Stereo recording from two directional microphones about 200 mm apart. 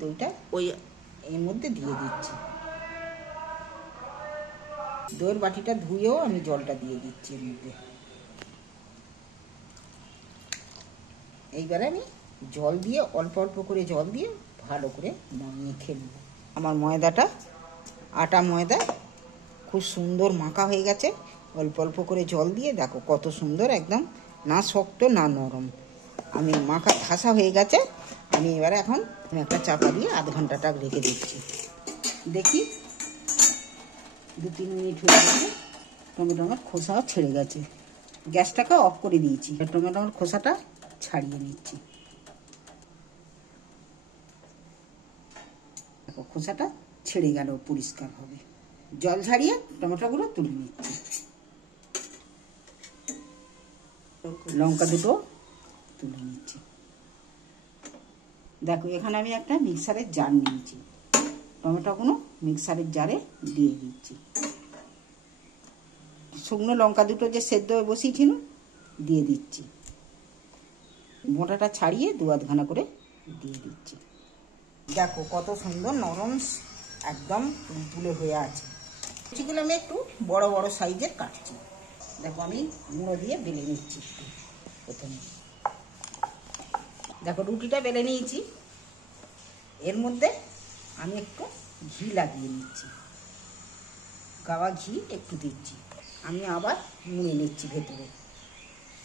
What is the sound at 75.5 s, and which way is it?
Speech, 10° right (ahead or behind).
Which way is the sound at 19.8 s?
35° right (ahead or behind).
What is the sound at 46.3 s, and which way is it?
Speech, 45° right (ahead or behind).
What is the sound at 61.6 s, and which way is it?
Speech, 35° right (ahead or behind).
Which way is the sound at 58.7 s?
35° right (ahead or behind).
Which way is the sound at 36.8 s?
40° right (ahead or behind).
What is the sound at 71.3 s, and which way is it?
Speech, 45° right (ahead or behind).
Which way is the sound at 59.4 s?
35° right (ahead or behind).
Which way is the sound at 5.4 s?
45° right (ahead or behind).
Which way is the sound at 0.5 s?
Centre (ahead or behind).